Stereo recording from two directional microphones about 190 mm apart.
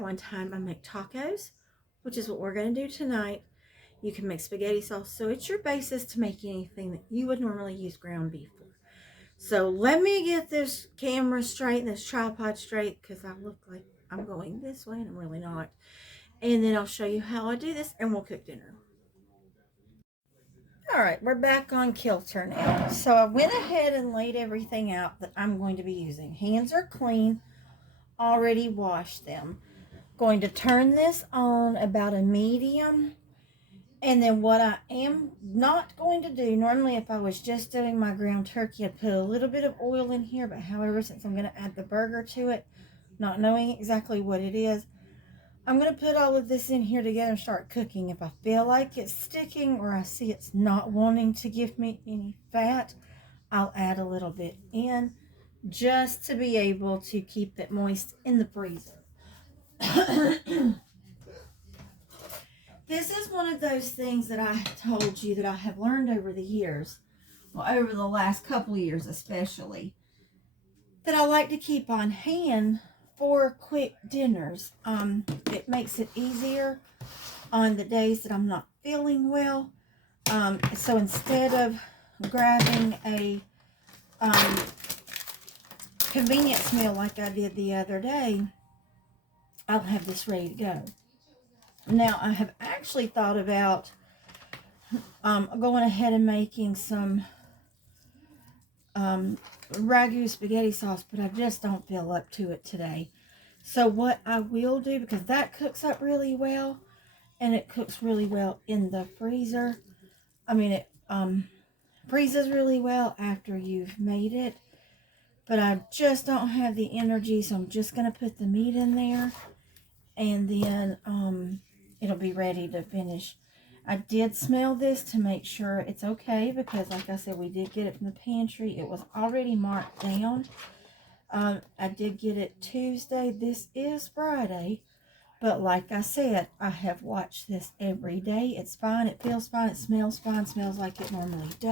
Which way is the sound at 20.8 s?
55° left (ahead or behind).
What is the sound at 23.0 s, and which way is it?
Speech, 45° left (ahead or behind).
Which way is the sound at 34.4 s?
50° left (ahead or behind).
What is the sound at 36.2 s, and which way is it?
Speech, 50° left (ahead or behind).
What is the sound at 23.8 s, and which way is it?
Speech, 55° left (ahead or behind).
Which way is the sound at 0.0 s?
Centre (ahead or behind).